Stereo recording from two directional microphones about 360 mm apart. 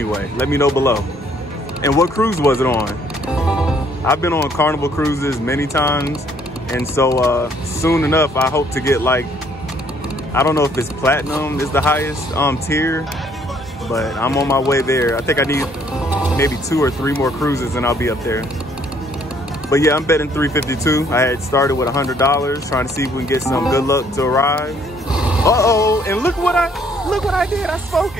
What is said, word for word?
Anyway, let me know below. And what cruise was it on? I've been on Carnival cruises many times, and so uh, soon enough, I hope to get like, I don't know if it's platinum is the highest um, tier, but I'm on my way there. I think I need maybe two or three more cruises and I'll be up there. But yeah, I'm betting three fifty-two. I had started with one hundred dollars, trying to see if we can get some good luck to arrive. Uh-oh, and look what I, look what I did, I spoke it.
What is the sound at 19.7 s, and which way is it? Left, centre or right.
Speech, centre.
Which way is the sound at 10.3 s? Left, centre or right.
Centre.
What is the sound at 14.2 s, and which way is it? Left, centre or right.
Speech, centre.